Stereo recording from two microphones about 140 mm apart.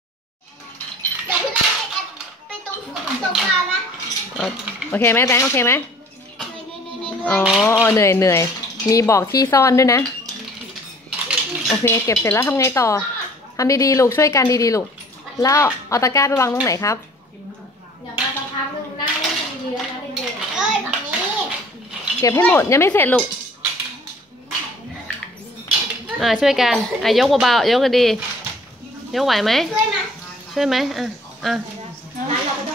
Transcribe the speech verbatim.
ไปตรงโซฟานะโอเคไหมแตงโอเคไหมอ๋อเหนื่อยเหนื่อยมีบอกที่ซ่อนด้วยนะโอเคเก็บเสร็จแล้วทำไงต่อทำดีๆลูกช่วยกันดีๆลูกแล้วเอาตะกร้าไปวางตรงไหนครับเดี๋ยวมาสักพักนึงนั่งเล่นดีๆแล้วนะเด็กๆเอ้ยแบบนี้เก็บให้หมดยังไม่เสร็จลูกอ่าช่วยกันอ่ะยกเบาๆยกกันดียกไหวไหมช่วยไหมช่วยไหมอ่ะอ่ะ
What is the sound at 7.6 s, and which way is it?
Speech, 20° left (ahead or behind).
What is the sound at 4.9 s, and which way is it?
Speech, 15° left (ahead or behind).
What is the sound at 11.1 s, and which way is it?
Cutlery, 10° right (ahead or behind).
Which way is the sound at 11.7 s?
20° left (ahead or behind).